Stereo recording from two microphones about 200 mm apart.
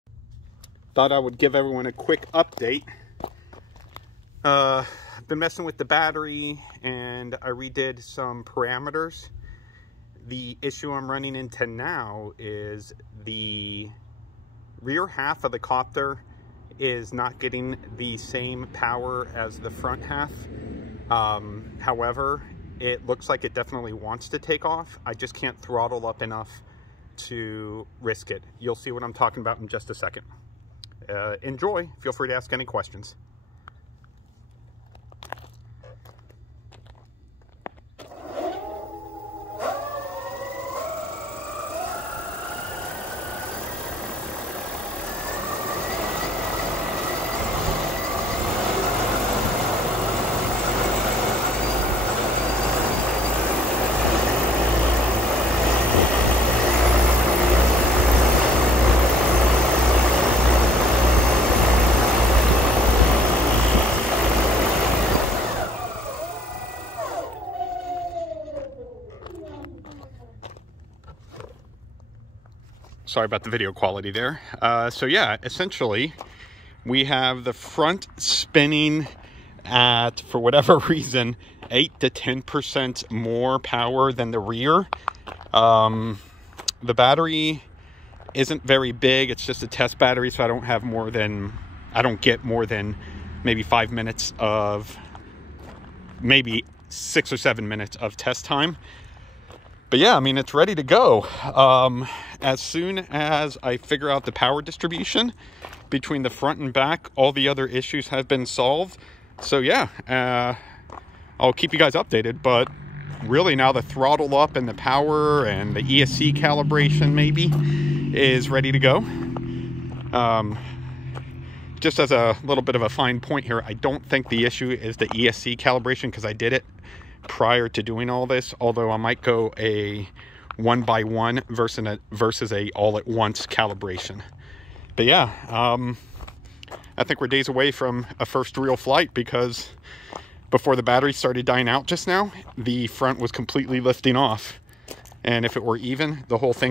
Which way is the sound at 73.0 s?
5° right (ahead or behind).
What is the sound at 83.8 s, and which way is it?
Speech, centre (ahead or behind).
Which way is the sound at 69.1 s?
25° left (ahead or behind).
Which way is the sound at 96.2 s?
Centre (ahead or behind).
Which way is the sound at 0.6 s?
25° left (ahead or behind).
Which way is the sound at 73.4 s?
5° right (ahead or behind).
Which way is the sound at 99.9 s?
Centre (ahead or behind).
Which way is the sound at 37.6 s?
10° left (ahead or behind).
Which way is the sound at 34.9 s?
30° left (ahead or behind).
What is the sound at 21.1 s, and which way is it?
A man's voice, 20° left (ahead or behind).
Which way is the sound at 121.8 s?
5° left (ahead or behind).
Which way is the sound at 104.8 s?
Centre (ahead or behind).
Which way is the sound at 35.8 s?
15° left (ahead or behind).